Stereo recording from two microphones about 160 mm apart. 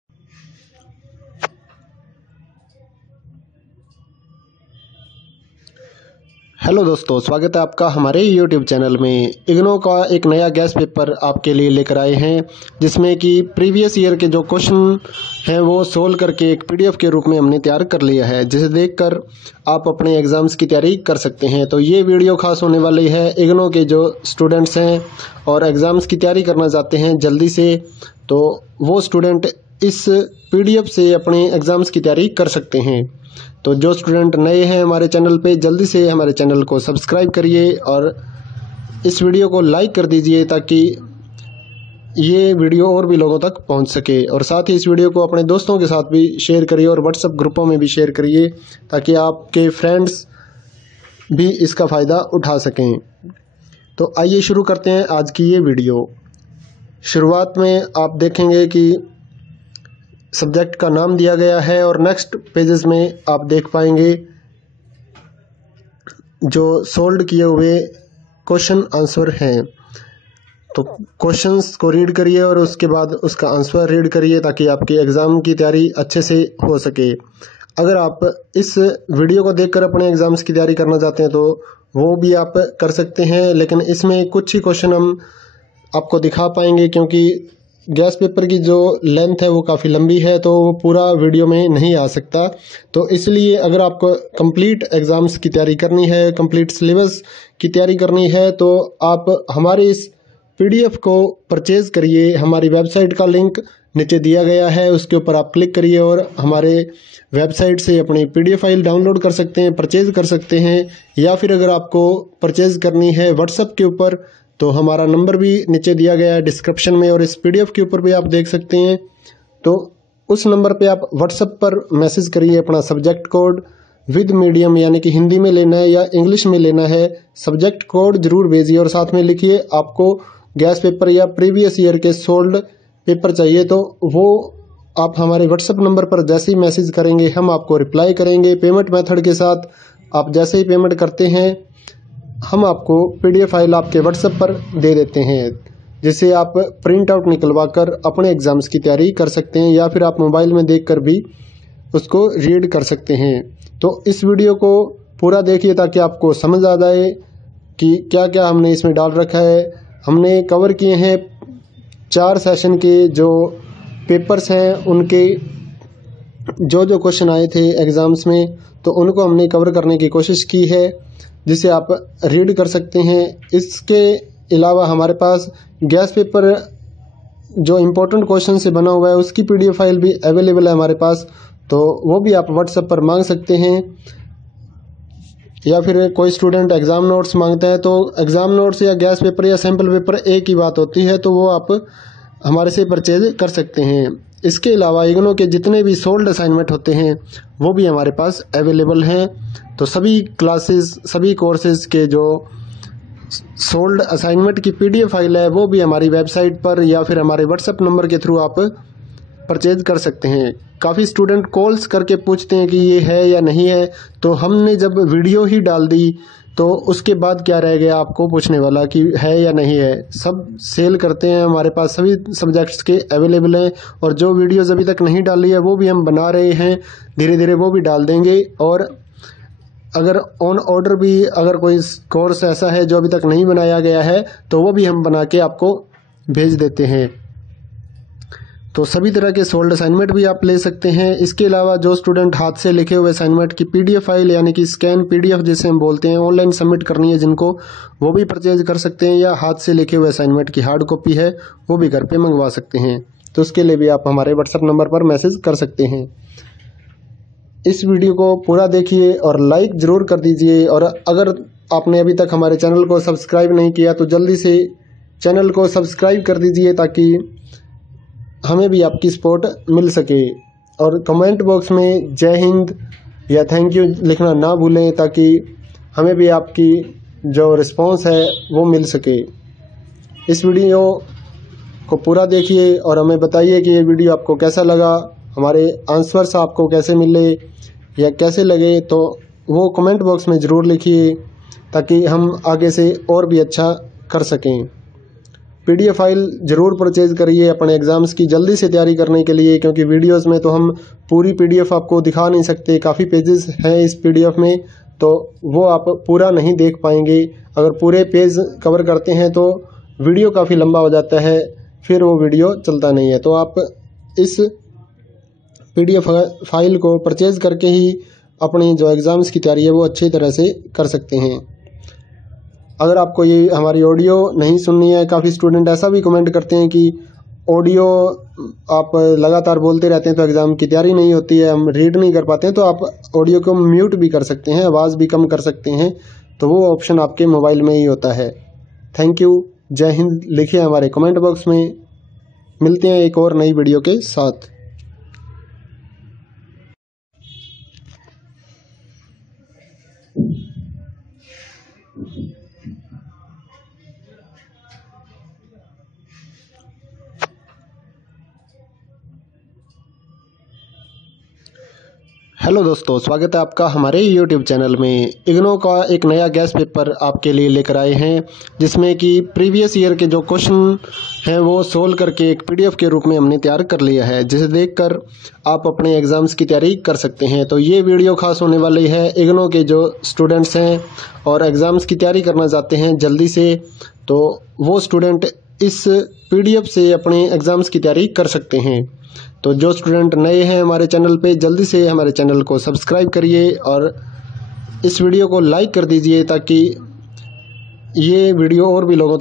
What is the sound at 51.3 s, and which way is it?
Speech, 35° left (ahead or behind).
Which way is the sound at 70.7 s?
65° left (ahead or behind).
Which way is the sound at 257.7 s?
25° left (ahead or behind).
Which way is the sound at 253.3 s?
25° left (ahead or behind).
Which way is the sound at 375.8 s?
45° left (ahead or behind).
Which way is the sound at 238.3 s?
60° left (ahead or behind).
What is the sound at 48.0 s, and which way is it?
Speech, 25° left (ahead or behind).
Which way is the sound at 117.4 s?
50° left (ahead or behind).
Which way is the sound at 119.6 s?
20° left (ahead or behind).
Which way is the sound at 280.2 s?
20° left (ahead or behind).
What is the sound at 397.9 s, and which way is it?
A man's voice, 50° left (ahead or behind).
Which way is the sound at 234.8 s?
40° left (ahead or behind).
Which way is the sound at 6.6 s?
50° left (ahead or behind).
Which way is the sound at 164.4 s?
20° left (ahead or behind).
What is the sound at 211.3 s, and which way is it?
A man's voice, 45° left (ahead or behind).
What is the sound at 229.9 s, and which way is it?
A man's voice, 55° left (ahead or behind).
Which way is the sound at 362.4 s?
50° left (ahead or behind).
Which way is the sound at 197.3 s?
40° left (ahead or behind).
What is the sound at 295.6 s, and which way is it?
A man's voice, 20° left (ahead or behind).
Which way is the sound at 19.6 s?
45° left (ahead or behind).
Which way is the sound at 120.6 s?
25° left (ahead or behind).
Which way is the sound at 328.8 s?
20° left (ahead or behind).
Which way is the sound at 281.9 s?
25° left (ahead or behind).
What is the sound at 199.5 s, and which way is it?
Speech, 35° left (ahead or behind).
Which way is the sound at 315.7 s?
30° left (ahead or behind).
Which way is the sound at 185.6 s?
30° left (ahead or behind).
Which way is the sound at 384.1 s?
30° left (ahead or behind).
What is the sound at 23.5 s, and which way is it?
A man's voice, 40° left (ahead or behind).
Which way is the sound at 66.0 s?
60° left (ahead or behind).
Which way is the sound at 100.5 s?
50° left (ahead or behind).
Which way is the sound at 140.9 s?
25° left (ahead or behind).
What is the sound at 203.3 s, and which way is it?
Speech, 65° left (ahead or behind).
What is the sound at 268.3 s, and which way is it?
Speech, 35° left (ahead or behind).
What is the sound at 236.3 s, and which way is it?
Speech, 50° left (ahead or behind).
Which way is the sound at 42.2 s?
50° left (ahead or behind).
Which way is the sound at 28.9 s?
45° left (ahead or behind).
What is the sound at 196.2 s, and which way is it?
Speech, 55° left (ahead or behind).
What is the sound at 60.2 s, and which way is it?
Speech, 45° left (ahead or behind).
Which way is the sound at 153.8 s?
25° left (ahead or behind).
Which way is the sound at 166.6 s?
25° left (ahead or behind).